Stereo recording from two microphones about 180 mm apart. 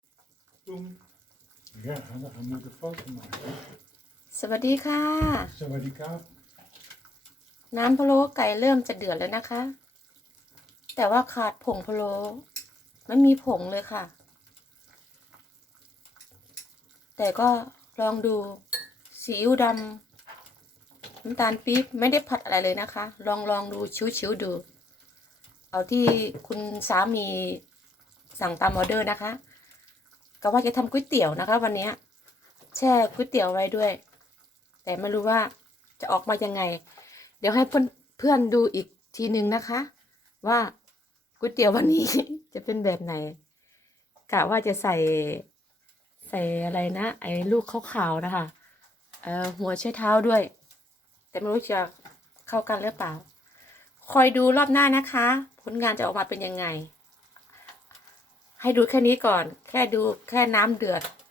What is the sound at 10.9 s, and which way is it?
Speech, 15° left (ahead or behind).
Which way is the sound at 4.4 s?
15° left (ahead or behind).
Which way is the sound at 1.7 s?
15° left (ahead or behind).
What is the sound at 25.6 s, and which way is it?
A woman's voice, 15° left (ahead or behind).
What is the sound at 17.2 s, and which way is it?
A woman's voice, 15° left (ahead or behind).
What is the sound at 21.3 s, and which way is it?
A woman's voice, 15° left (ahead or behind).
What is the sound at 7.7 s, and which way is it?
Speech, 15° left (ahead or behind).